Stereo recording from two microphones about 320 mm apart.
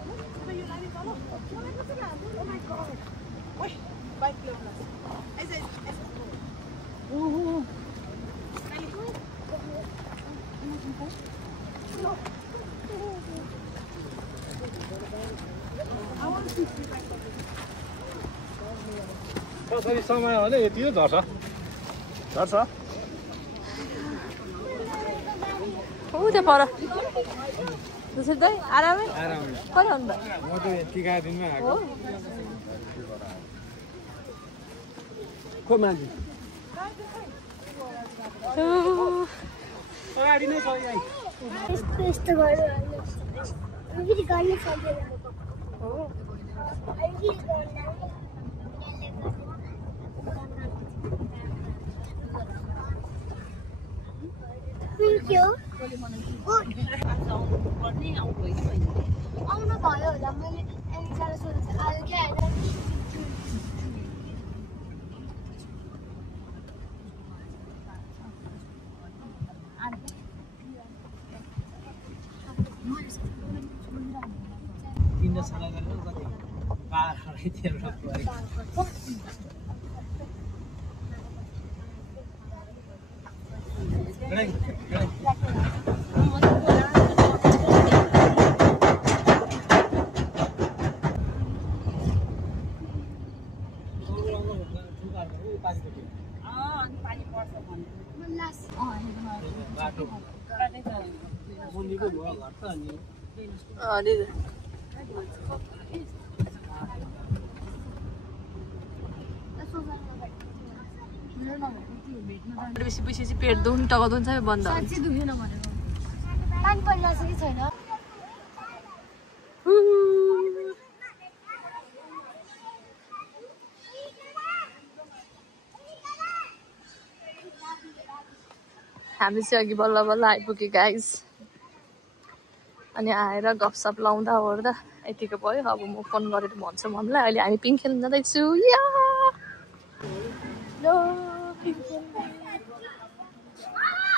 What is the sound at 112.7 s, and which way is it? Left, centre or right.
Speech, centre.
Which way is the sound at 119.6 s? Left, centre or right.
Centre.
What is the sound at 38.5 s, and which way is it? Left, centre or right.
A woman's voice, centre.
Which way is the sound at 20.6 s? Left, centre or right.
Centre.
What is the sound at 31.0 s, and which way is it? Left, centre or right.
Speech, left.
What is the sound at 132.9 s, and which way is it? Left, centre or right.
Speech, centre.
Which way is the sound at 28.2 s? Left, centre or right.
Centre.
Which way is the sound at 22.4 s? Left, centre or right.
Centre.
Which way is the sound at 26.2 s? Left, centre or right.
Centre.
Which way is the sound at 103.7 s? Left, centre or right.
Centre.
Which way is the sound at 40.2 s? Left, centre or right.
Right.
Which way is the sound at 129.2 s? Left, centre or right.
Centre.